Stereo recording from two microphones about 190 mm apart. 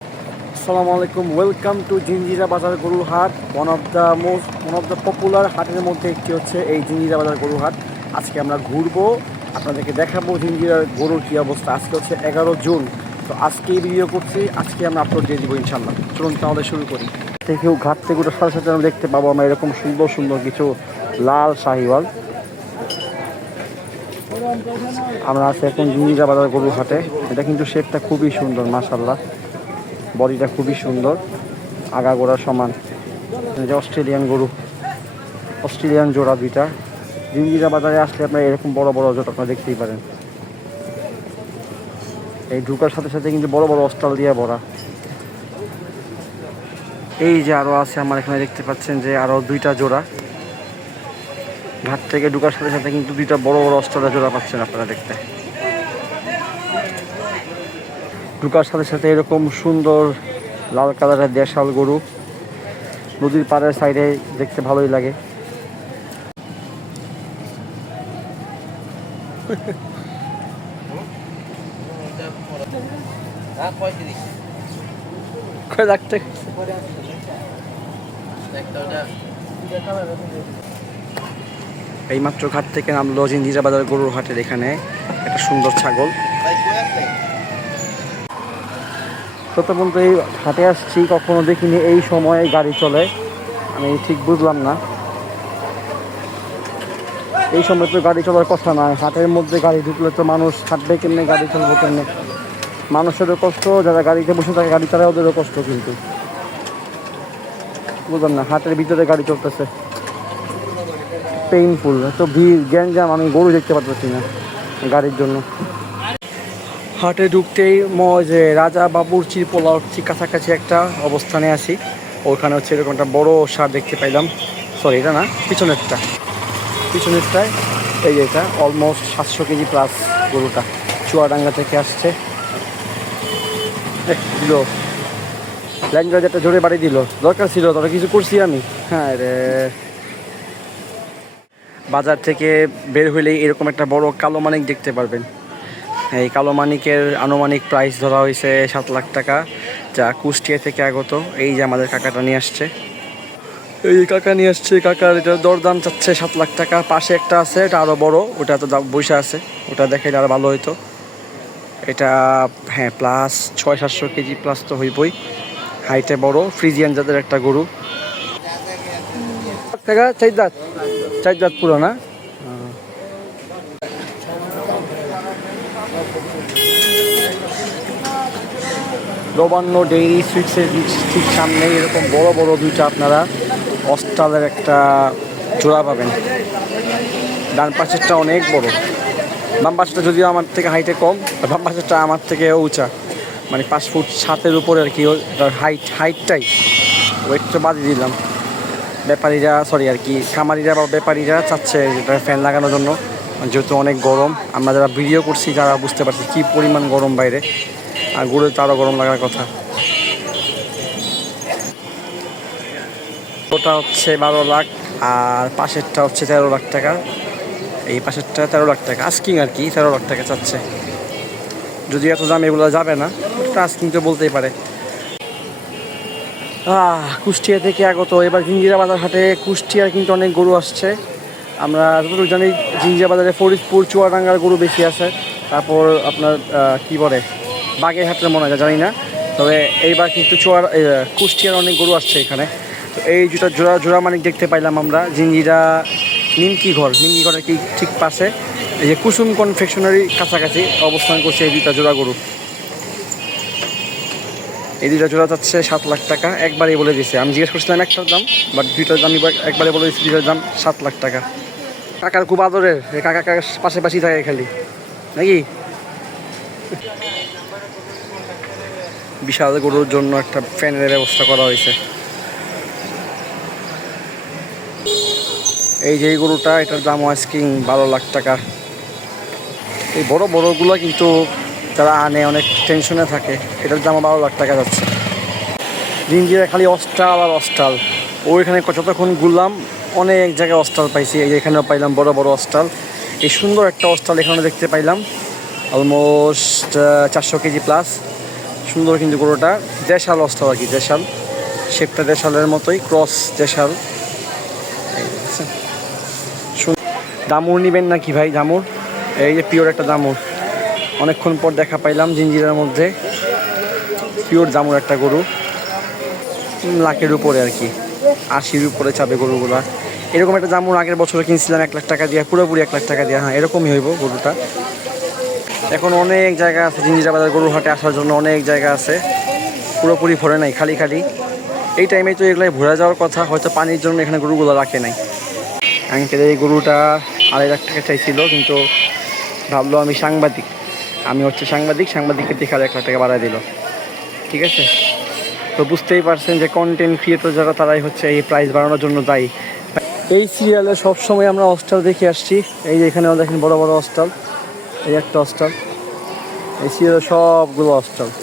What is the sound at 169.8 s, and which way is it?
Speech, 5° left (ahead or behind).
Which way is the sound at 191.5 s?
Centre (ahead or behind).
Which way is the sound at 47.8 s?
5° right (ahead or behind).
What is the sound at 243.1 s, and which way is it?
Speech, 5° left (ahead or behind).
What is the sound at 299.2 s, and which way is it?
Speech, 5° right (ahead or behind).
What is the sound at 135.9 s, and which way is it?
Speech, 10° left (ahead or behind).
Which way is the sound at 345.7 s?
Centre (ahead or behind).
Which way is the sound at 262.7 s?
Centre (ahead or behind).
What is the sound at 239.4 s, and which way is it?
Speech, centre (ahead or behind).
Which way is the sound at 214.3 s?
15° right (ahead or behind).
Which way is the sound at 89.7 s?
5° left (ahead or behind).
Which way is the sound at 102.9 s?
15° left (ahead or behind).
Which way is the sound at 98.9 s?
20° left (ahead or behind).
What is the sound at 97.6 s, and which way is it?
Speech, 10° left (ahead or behind).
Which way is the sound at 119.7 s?
Centre (ahead or behind).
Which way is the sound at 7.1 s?
10° left (ahead or behind).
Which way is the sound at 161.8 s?
5° left (ahead or behind).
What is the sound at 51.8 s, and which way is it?
Speech, centre (ahead or behind).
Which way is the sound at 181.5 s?
55° right (ahead or behind).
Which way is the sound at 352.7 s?
10° left (ahead or behind).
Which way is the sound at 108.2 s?
10° left (ahead or behind).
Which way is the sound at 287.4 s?
5° left (ahead or behind).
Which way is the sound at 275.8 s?
Centre (ahead or behind).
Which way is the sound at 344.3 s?
5° left (ahead or behind).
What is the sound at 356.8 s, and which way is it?
Speech, 15° left (ahead or behind).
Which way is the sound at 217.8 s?
5° left (ahead or behind).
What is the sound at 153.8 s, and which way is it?
Speech, centre (ahead or behind).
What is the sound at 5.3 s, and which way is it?
Speech, 10° left (ahead or behind).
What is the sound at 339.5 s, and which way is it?
Speech, 5° right (ahead or behind).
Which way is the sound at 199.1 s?
Centre (ahead or behind).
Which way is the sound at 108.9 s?
Centre (ahead or behind).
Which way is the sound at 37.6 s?
15° left (ahead or behind).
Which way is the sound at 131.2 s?
10° left (ahead or behind).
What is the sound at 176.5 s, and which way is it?
Vehicle, 45° left (ahead or behind).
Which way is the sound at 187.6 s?
5° left (ahead or behind).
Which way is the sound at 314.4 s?
10° right (ahead or behind).